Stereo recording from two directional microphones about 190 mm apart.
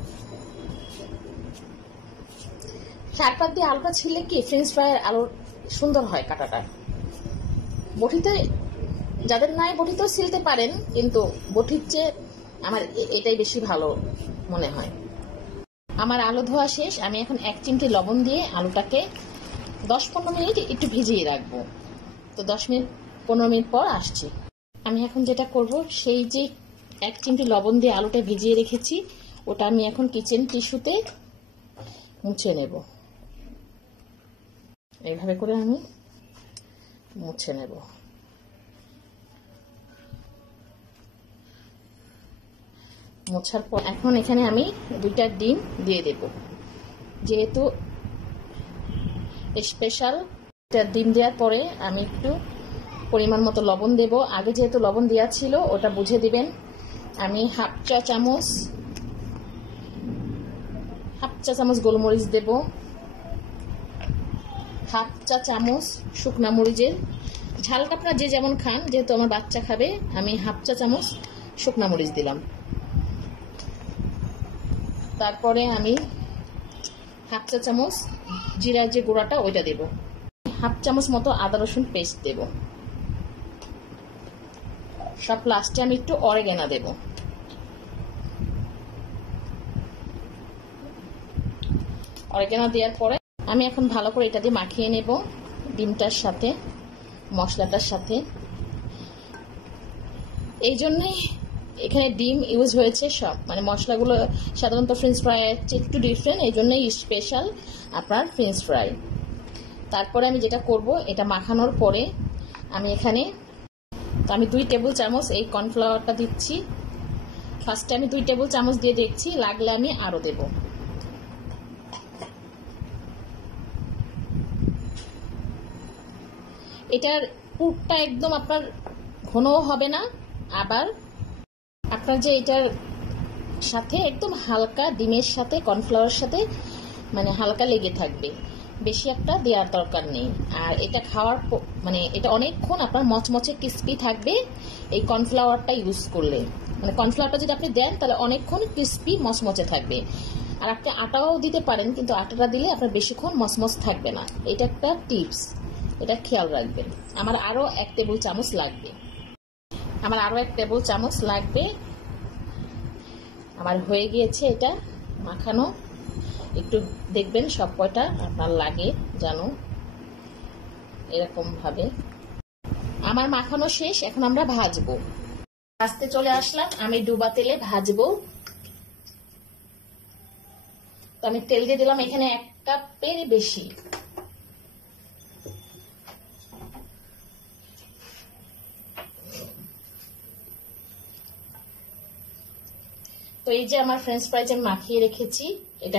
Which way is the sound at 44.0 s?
15° left (ahead or behind).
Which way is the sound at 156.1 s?
25° left (ahead or behind).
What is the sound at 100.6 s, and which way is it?
A woman's voice, 25° left (ahead or behind).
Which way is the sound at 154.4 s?
20° left (ahead or behind).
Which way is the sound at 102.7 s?
25° left (ahead or behind).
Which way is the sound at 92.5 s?
30° left (ahead or behind).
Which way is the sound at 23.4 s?
20° left (ahead or behind).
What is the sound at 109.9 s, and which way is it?
A woman's voice, 25° left (ahead or behind).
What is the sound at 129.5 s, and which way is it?
A woman's voice, 20° left (ahead or behind).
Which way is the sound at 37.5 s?
15° left (ahead or behind).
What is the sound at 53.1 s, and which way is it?
A woman's voice, 20° left (ahead or behind).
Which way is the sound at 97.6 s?
25° left (ahead or behind).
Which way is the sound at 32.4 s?
20° left (ahead or behind).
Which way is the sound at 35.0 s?
20° left (ahead or behind).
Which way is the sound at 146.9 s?
25° left (ahead or behind).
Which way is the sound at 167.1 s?
30° left (ahead or behind).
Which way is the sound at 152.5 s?
25° left (ahead or behind).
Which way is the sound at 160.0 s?
20° left (ahead or behind).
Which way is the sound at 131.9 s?
25° left (ahead or behind).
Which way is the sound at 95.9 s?
25° left (ahead or behind).